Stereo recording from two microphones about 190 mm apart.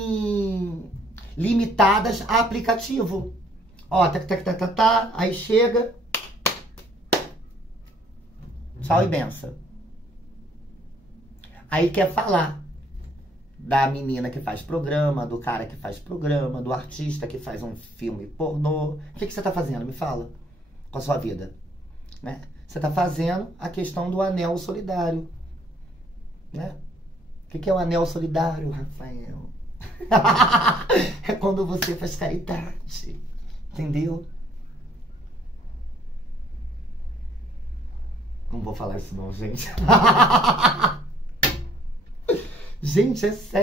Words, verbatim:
limitadas a aplicativo. Ó, tá, tá, tá, tá, tá, aí chega. Tchau e benção. Aí quer falar da menina que faz programa, do cara que faz programa, do artista que faz um filme pornô. O que, que você tá fazendo? Me fala. Com a sua vida. Né? Você tá fazendo a questão do anel solidário. Né? O que, que é o anel solidário, Rafael? É quando você faz caridade. Entendeu? Não vou falar isso não, gente. Gente, é sério.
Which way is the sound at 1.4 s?
5° left (ahead or behind).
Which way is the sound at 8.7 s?
10° left (ahead or behind).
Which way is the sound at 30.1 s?
Centre (ahead or behind).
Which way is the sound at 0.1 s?
10° left (ahead or behind).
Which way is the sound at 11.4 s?
10° left (ahead or behind).